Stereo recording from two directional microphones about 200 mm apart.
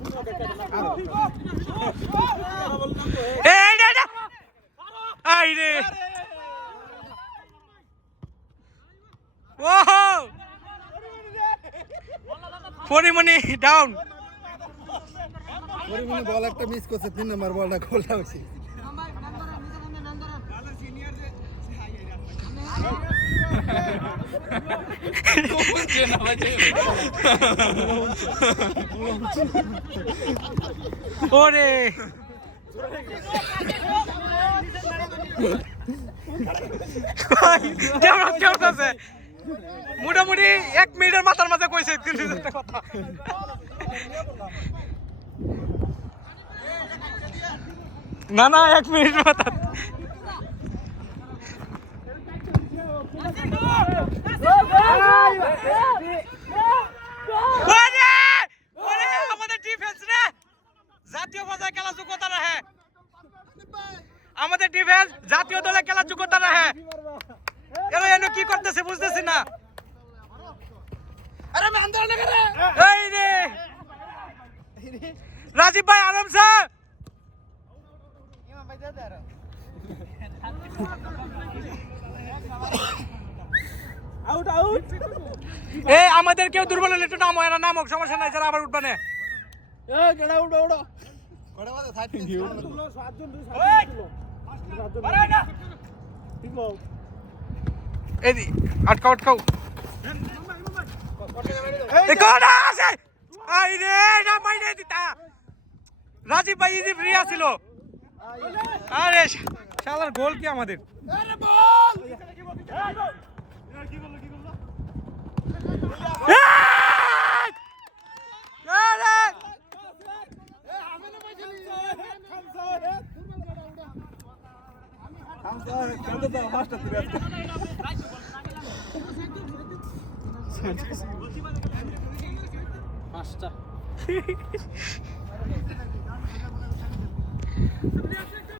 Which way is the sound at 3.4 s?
10° right (ahead or behind).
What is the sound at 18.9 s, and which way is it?
Vehicle, 25° right (ahead or behind).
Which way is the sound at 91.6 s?
50° right (ahead or behind).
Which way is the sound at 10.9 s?
40° left (ahead or behind).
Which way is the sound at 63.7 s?
25° right (ahead or behind).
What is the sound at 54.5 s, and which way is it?
Speech, 10° left (ahead or behind).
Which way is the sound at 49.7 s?
10° right (ahead or behind).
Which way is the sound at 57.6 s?
Centre (ahead or behind).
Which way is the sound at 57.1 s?
10° left (ahead or behind).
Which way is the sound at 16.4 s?
50° right (ahead or behind).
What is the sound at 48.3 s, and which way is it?
Speech, 5° left (ahead or behind).